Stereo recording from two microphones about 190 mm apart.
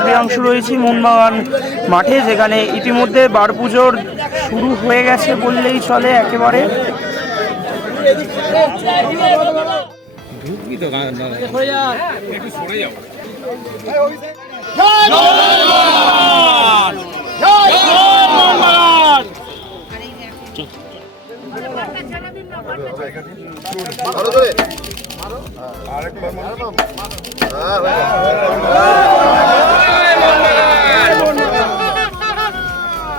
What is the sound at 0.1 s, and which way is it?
A man's voice, centre (ahead or behind).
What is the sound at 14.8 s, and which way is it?
Speech, 25° right (ahead or behind).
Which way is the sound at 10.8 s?
70° right (ahead or behind).